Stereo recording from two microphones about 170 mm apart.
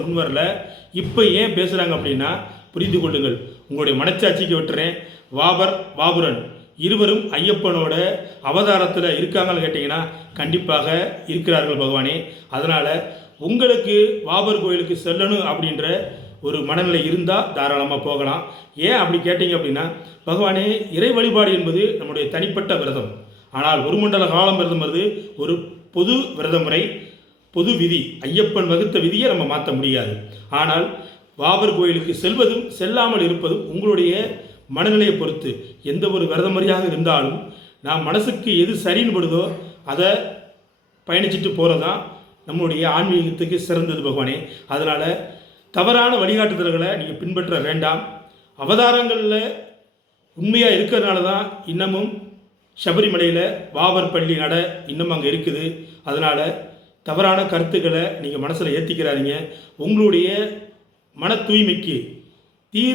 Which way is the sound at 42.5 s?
15° right (ahead or behind).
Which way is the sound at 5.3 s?
15° right (ahead or behind).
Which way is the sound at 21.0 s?
15° right (ahead or behind).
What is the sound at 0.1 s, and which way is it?
A man's voice, 15° right (ahead or behind).